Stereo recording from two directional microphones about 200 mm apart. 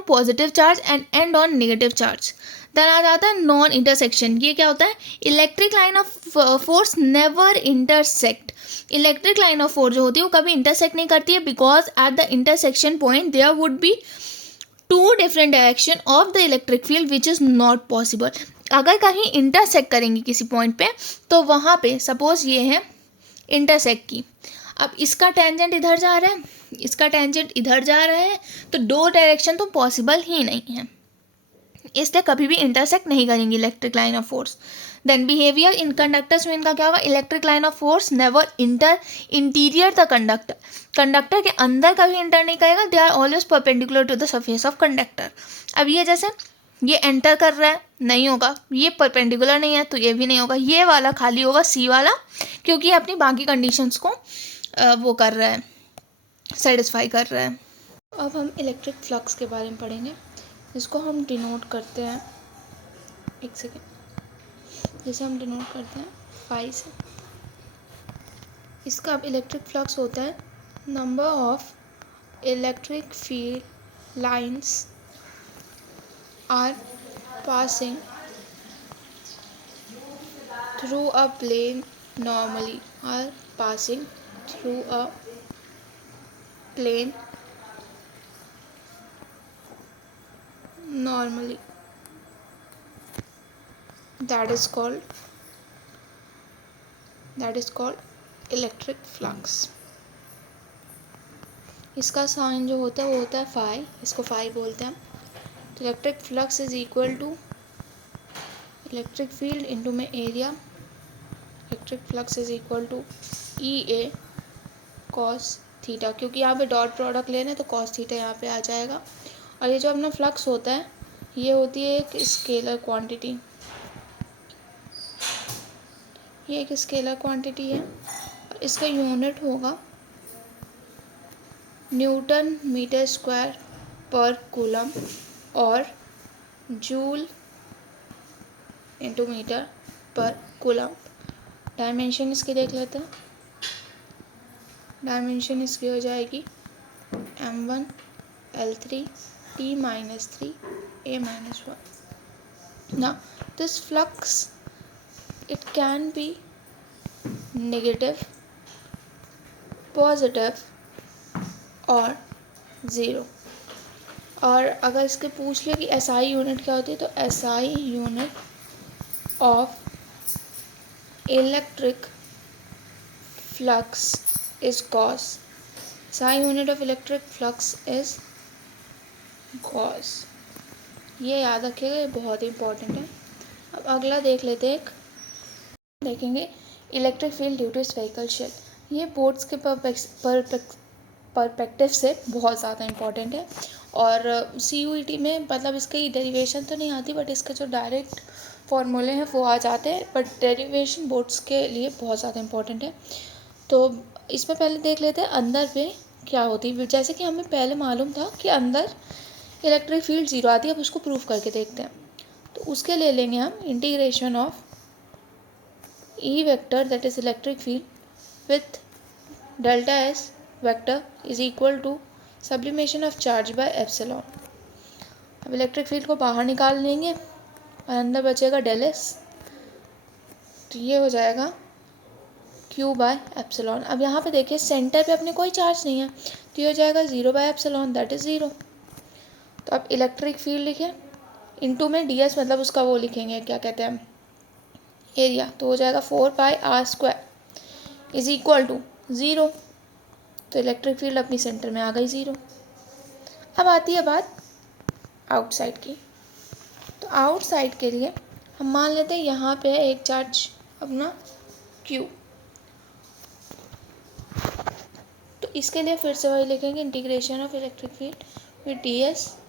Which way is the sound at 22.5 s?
15° right (ahead or behind).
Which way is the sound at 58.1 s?
30° right (ahead or behind).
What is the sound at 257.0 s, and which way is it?
A woman's voice, 15° right (ahead or behind).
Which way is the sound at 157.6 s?
30° right (ahead or behind).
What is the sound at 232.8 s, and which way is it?
A woman's voice, 15° right (ahead or behind).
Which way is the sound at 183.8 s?
35° right (ahead or behind).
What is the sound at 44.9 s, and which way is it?
A woman's voice, 10° right (ahead or behind).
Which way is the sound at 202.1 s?
25° right (ahead or behind).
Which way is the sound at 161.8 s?
40° right (ahead or behind).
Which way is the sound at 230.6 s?
20° right (ahead or behind).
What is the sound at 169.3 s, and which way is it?
A woman's voice, 35° right (ahead or behind).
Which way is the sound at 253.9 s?
20° right (ahead or behind).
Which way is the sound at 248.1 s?
15° right (ahead or behind).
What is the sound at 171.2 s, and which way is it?
A woman's voice, 35° right (ahead or behind).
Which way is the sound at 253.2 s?
20° right (ahead or behind).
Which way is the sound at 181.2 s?
30° right (ahead or behind).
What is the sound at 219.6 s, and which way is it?
A woman's voice, 30° right (ahead or behind).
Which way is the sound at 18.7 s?
5° right (ahead or behind).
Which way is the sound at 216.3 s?
20° right (ahead or behind).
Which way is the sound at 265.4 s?
30° right (ahead or behind).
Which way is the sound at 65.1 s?
30° right (ahead or behind).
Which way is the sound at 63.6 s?
30° right (ahead or behind).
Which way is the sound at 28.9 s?
15° right (ahead or behind).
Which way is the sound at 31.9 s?
5° right (ahead or behind).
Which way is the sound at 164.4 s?
40° right (ahead or behind).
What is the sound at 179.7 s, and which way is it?
A woman's voice, 35° right (ahead or behind).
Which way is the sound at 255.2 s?
20° right (ahead or behind).